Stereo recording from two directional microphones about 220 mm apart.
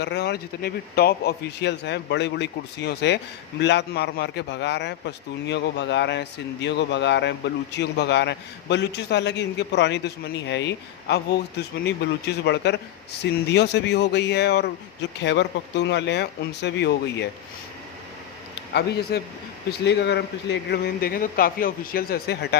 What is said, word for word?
कर रहे हैं और जितने भी टॉप ऑफिशियल्स हैं बड़ी बड़ी कुर्सियों से लात मार मार के भगा रहे हैं। पश्तूनियों को भगा रहे हैं, सिंधियों को भगा रहे हैं, बलूचियों को भगा रहे हैं। बलूचियों से हालांकि इनकी पुरानी दुश्मनी है ही, अब वो दुश्मनी बलूचियों से बढ़कर सिंधियों से भी हो गई है और जो खैबर पख्तून वाले हैं उनसे भी हो गई है। अभी जैसे पिछले अगर हम पिछले एक डेढ़ महीने देखें तो काफ़ी ऑफिशियल्स ऐसे हटाए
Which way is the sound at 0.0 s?
50° left (ahead or behind).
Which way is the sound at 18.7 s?
50° left (ahead or behind).